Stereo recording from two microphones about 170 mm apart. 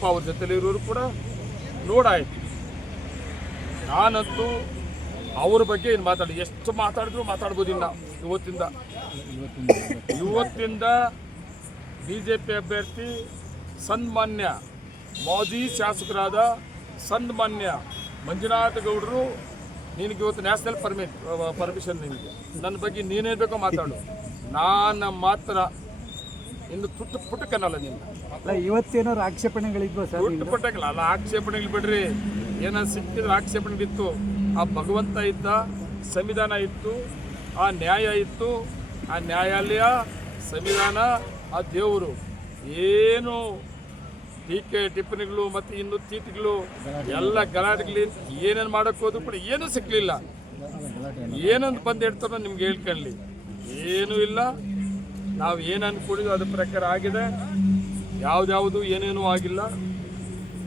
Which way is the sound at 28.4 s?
10° right (ahead or behind).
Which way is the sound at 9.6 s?
55° right (ahead or behind).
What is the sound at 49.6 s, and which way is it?
Speech, 30° right (ahead or behind).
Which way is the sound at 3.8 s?
5° right (ahead or behind).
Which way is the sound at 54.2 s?
Centre (ahead or behind).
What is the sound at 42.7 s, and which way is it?
Speech, centre (ahead or behind).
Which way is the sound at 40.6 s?
Centre (ahead or behind).